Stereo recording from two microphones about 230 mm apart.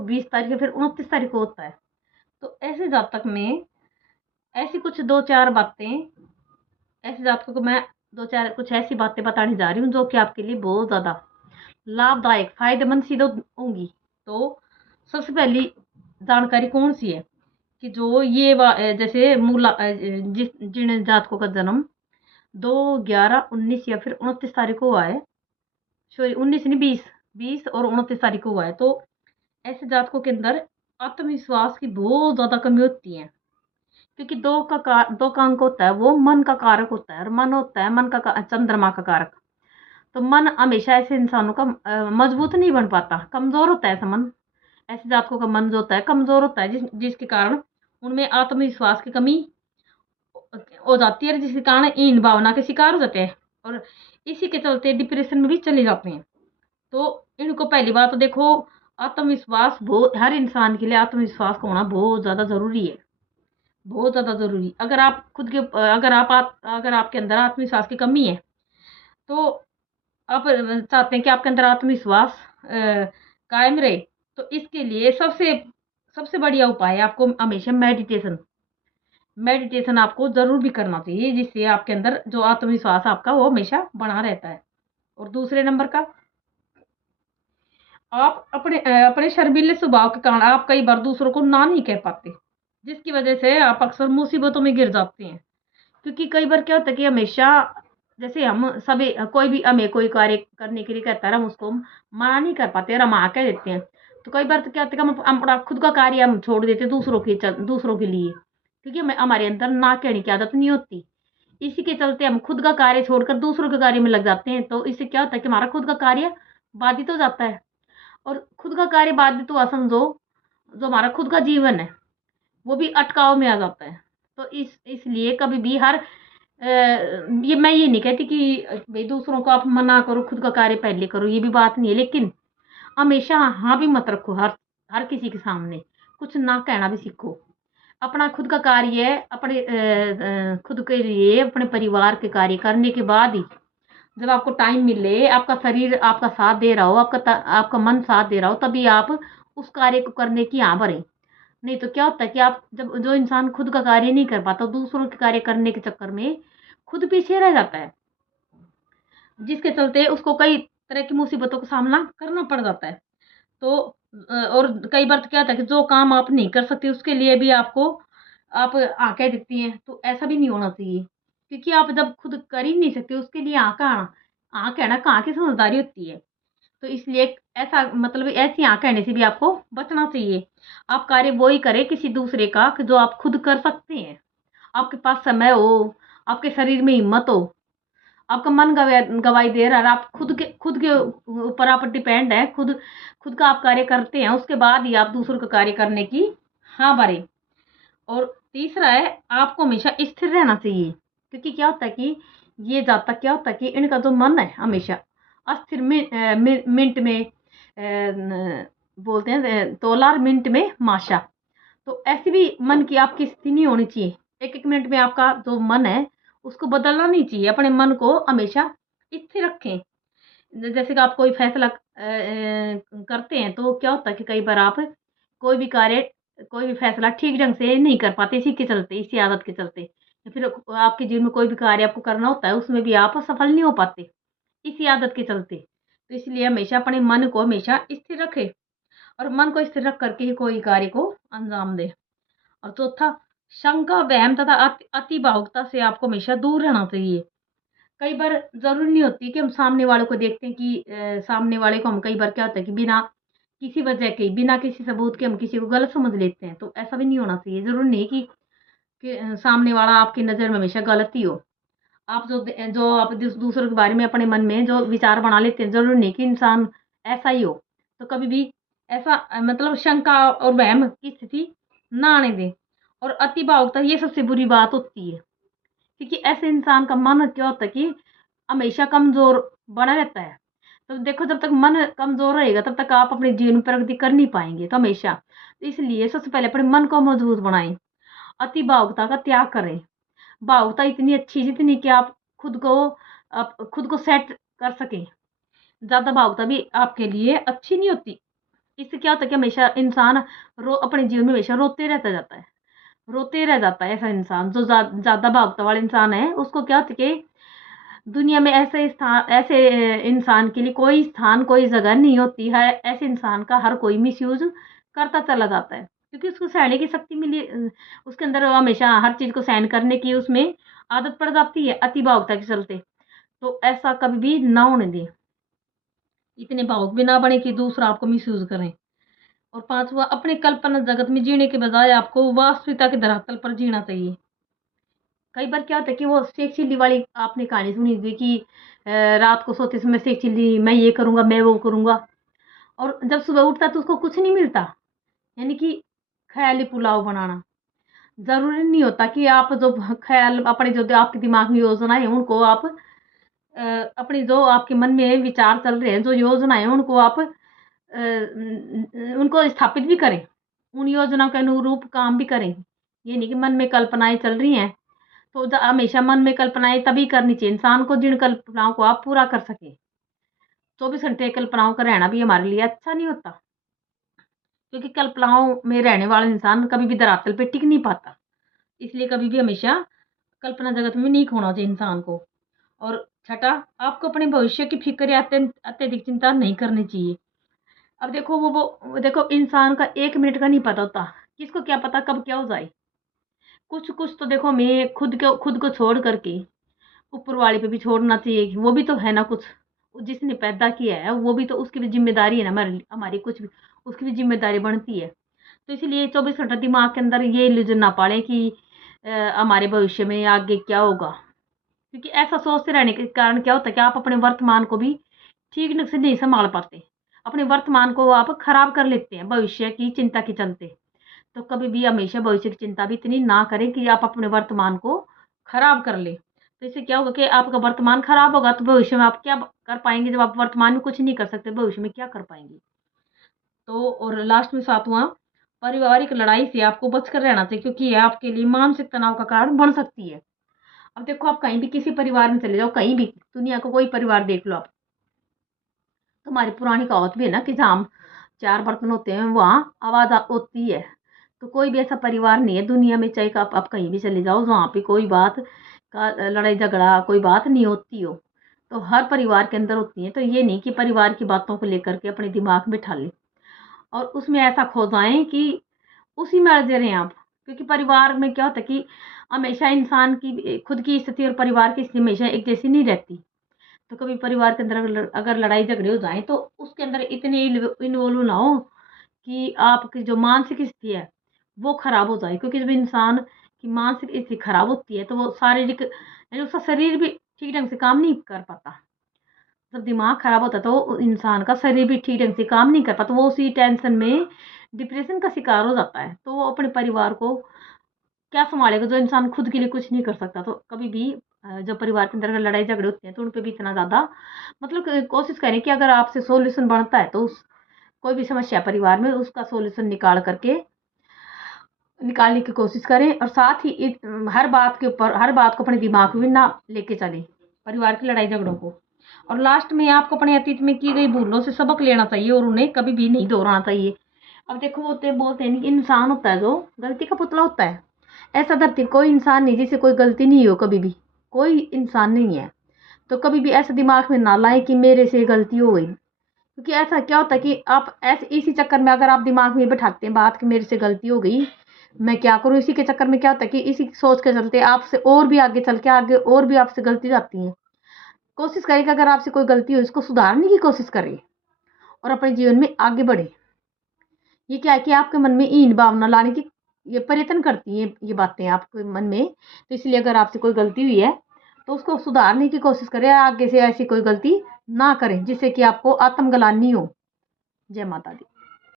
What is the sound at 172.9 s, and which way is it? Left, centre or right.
A woman's voice, centre.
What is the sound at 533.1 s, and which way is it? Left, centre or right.
A woman's voice, centre.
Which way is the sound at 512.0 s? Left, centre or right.
Centre.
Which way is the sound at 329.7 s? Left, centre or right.
Centre.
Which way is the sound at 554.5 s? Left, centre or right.
Centre.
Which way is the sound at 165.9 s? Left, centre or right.
Centre.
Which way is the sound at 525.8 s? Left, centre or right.
Centre.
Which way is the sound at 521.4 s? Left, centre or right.
Centre.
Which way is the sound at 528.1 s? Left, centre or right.
Centre.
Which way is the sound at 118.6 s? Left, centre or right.
Centre.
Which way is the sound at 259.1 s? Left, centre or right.
Centre.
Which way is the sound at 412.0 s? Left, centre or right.
Centre.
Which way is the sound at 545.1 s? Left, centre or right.
Centre.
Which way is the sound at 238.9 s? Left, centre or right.
Centre.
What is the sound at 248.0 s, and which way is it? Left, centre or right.
A woman's voice, centre.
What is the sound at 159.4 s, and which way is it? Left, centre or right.
A woman's voice, centre.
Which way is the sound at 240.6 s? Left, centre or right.
Centre.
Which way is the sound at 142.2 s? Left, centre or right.
Centre.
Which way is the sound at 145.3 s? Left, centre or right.
Centre.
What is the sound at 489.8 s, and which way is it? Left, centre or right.
Speech, centre.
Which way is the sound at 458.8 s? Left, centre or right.
Centre.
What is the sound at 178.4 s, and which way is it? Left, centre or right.
A woman's voice, centre.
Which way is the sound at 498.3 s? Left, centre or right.
Centre.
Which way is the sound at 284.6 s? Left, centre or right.
Centre.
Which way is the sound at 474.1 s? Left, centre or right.
Centre.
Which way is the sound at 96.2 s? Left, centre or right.
Centre.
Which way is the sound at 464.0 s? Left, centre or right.
Centre.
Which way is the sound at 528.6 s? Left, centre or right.
Centre.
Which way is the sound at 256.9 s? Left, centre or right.
Centre.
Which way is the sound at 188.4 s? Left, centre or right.
Centre.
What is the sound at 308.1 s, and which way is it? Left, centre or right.
A woman's voice, centre.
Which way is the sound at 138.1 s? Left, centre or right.
Centre.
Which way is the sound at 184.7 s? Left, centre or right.
Centre.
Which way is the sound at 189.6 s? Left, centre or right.
Centre.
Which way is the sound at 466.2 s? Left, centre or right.
Centre.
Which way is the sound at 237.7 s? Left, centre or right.
Centre.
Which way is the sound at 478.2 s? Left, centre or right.
Centre.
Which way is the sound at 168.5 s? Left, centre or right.
Centre.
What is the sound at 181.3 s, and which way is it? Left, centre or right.
A woman's voice, centre.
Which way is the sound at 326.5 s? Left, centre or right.
Centre.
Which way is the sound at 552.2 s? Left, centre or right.
Centre.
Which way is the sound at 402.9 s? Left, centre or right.
Centre.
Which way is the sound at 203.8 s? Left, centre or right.
Centre.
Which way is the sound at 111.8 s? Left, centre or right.
Centre.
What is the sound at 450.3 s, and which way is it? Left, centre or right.
A woman's voice, centre.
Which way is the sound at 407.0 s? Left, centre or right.
Centre.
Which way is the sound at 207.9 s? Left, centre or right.
Centre.